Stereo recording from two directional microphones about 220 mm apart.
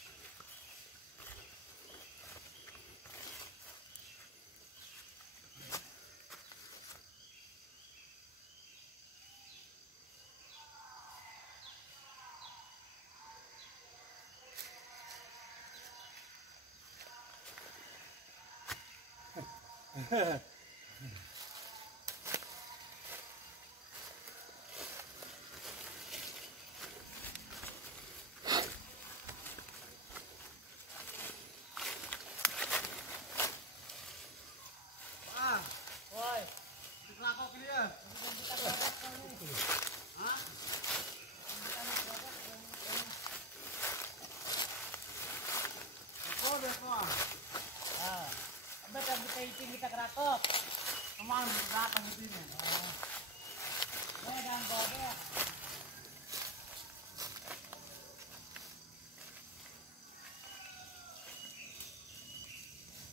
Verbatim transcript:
kita kerakop. Kemana datang ke sini? Oh, dan bodek.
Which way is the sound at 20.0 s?
30° right (ahead or behind).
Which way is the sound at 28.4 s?
20° right (ahead or behind).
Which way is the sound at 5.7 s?
15° left (ahead or behind).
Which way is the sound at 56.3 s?
15° right (ahead or behind).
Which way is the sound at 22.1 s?
15° right (ahead or behind).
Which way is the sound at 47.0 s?
15° left (ahead or behind).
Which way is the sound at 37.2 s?
45° left (ahead or behind).